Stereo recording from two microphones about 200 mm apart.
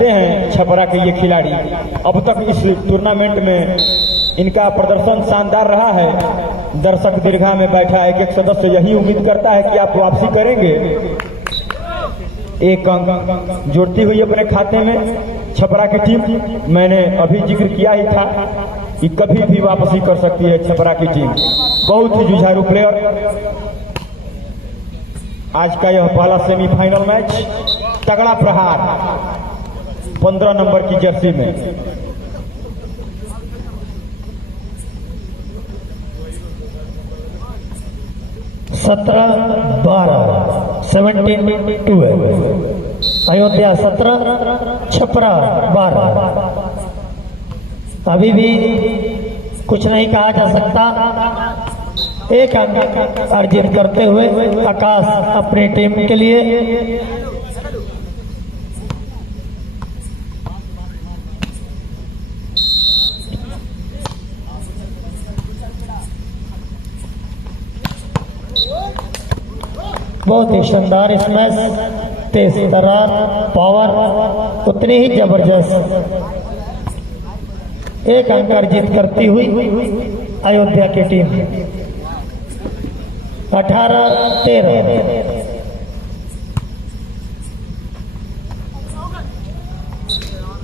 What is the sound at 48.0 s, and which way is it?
A man's voice, 35° right (ahead or behind).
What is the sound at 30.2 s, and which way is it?
A man's voice, 35° right (ahead or behind).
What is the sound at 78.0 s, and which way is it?
A man's voice, 35° right (ahead or behind).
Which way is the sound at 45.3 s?
35° right (ahead or behind).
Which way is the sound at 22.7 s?
35° right (ahead or behind).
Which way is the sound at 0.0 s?
35° right (ahead or behind).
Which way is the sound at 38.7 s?
35° right (ahead or behind).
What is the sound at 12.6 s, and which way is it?
A man's voice, 35° right (ahead or behind).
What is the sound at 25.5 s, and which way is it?
A man's voice, 35° right (ahead or behind).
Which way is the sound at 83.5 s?
35° right (ahead or behind).